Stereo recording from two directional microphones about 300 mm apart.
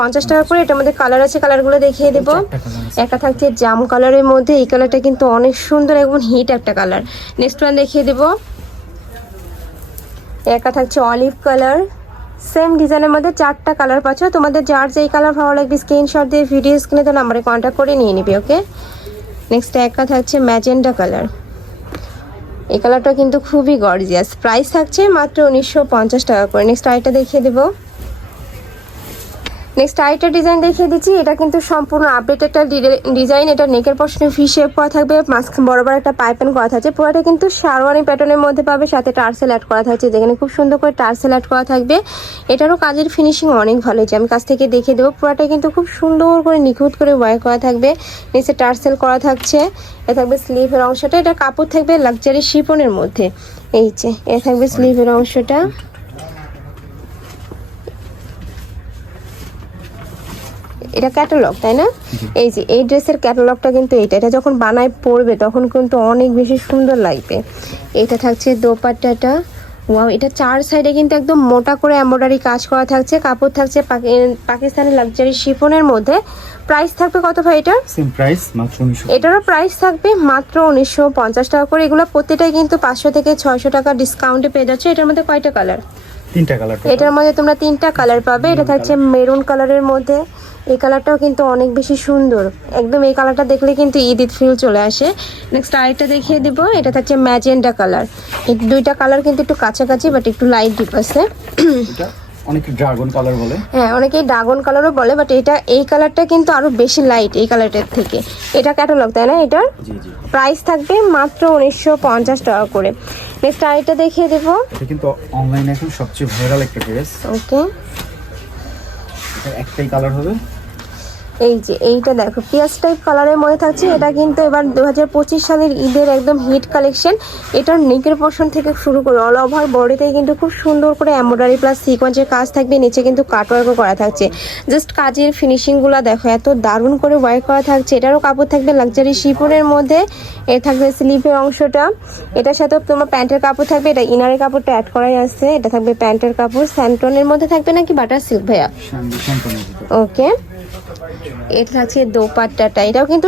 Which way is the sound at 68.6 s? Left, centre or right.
Centre.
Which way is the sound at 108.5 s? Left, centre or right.
Centre.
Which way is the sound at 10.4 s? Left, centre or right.
Centre.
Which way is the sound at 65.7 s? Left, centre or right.
Centre.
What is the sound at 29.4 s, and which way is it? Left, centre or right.
A woman's voice, centre.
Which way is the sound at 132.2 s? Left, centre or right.
Centre.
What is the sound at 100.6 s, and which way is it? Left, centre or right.
Speech, centre.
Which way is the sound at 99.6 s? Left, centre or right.
Centre.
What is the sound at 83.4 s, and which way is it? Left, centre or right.
Speech, centre.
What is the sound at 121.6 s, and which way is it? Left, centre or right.
Speech, centre.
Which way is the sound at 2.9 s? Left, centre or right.
Centre.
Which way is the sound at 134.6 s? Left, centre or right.
Centre.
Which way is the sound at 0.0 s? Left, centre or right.
Centre.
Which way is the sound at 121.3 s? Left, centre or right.
Centre.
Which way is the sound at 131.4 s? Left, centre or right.
Centre.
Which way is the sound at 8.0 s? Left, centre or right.
Centre.